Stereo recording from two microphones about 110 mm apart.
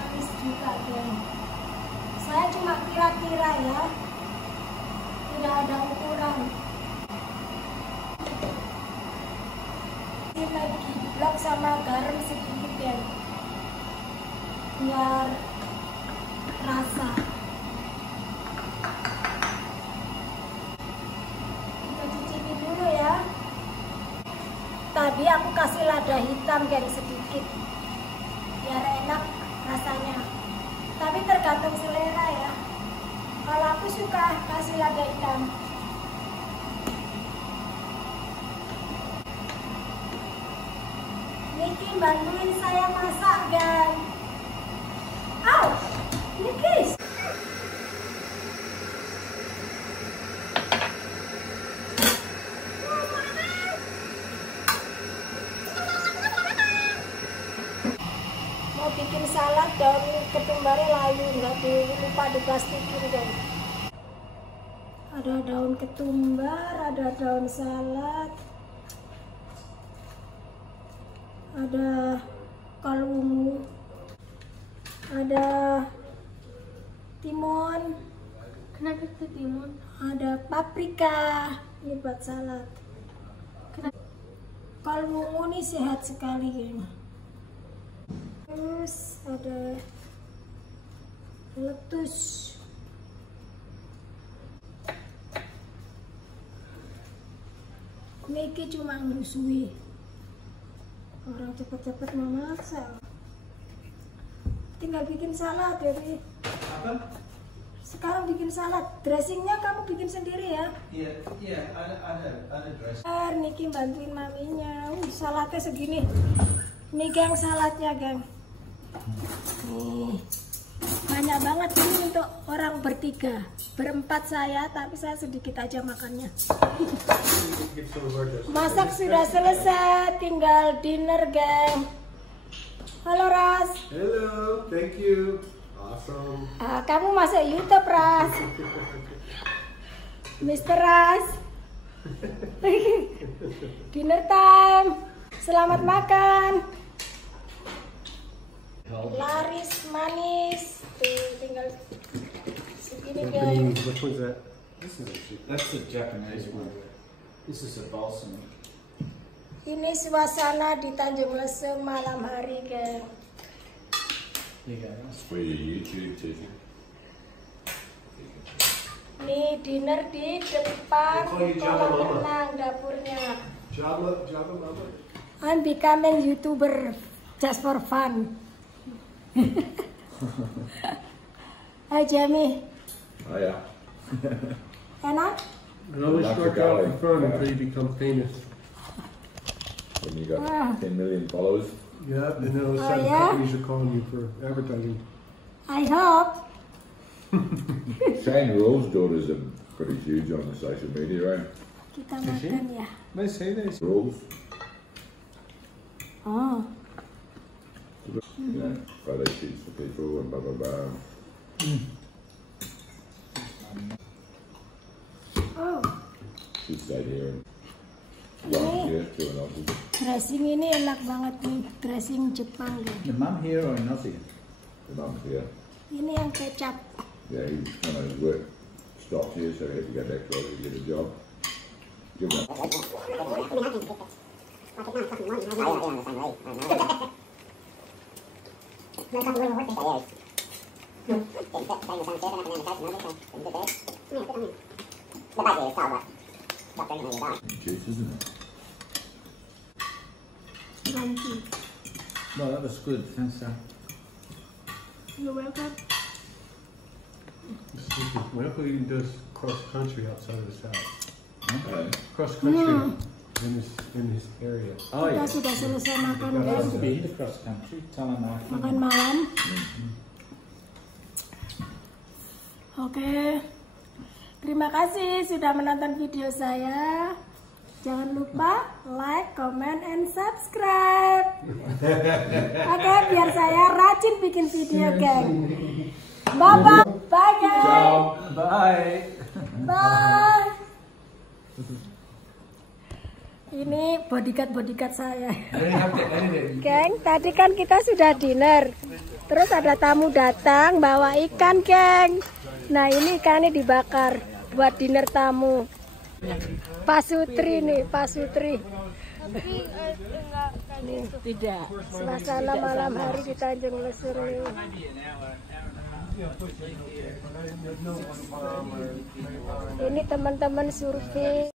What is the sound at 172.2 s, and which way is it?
A woman's voice, 5° right (ahead or behind).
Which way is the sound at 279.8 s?
25° left (ahead or behind).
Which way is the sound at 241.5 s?
15° left (ahead or behind).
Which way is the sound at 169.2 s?
15° right (ahead or behind).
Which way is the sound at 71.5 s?
Centre (ahead or behind).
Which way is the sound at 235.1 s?
Centre (ahead or behind).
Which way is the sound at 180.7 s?
15° right (ahead or behind).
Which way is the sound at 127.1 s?
30° right (ahead or behind).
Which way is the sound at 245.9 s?
10° left (ahead or behind).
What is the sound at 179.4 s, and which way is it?
A woman's voice, centre (ahead or behind).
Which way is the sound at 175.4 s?
15° right (ahead or behind).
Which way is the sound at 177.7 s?
5° right (ahead or behind).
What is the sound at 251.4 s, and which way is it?
Cutlery, 65° right (ahead or behind).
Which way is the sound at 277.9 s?
25° left (ahead or behind).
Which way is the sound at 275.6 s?
10° left (ahead or behind).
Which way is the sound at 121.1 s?
Centre (ahead or behind).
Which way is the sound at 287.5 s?
Centre (ahead or behind).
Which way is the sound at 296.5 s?
20° right (ahead or behind).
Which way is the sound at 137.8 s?
Centre (ahead or behind).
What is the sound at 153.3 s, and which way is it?
Child singing, 5° left (ahead or behind).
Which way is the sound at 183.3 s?
5° left (ahead or behind).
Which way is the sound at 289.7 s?
40° right (ahead or behind).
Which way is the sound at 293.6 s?
15° left (ahead or behind).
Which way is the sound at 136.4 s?
Centre (ahead or behind).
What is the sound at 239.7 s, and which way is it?
Speech, 15° left (ahead or behind).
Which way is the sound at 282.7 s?
25° left (ahead or behind).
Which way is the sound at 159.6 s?
30° right (ahead or behind).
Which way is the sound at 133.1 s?
5° right (ahead or behind).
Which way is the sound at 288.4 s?
20° right (ahead or behind).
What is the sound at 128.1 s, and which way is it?
A woman's voice, centre (ahead or behind).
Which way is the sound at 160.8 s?
30° right (ahead or behind).